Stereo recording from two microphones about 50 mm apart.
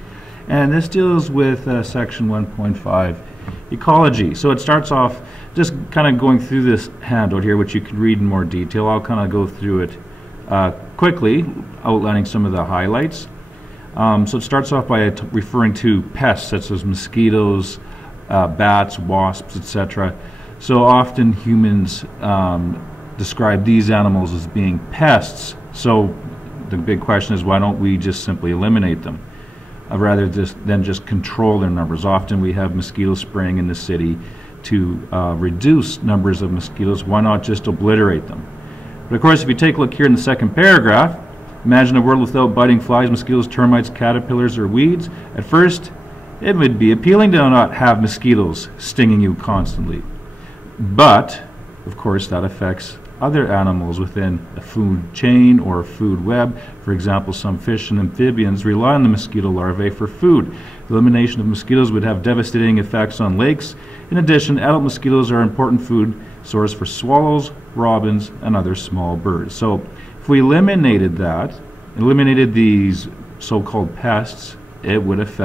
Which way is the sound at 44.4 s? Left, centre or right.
Centre.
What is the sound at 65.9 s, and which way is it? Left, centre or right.
Speech, left.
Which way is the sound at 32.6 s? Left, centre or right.
Left.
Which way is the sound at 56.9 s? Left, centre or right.
Centre.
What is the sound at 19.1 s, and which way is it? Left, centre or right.
Speech, left.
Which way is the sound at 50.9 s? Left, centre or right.
Left.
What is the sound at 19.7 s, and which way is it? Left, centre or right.
Speech, centre.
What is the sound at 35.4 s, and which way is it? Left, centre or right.
Speech, centre.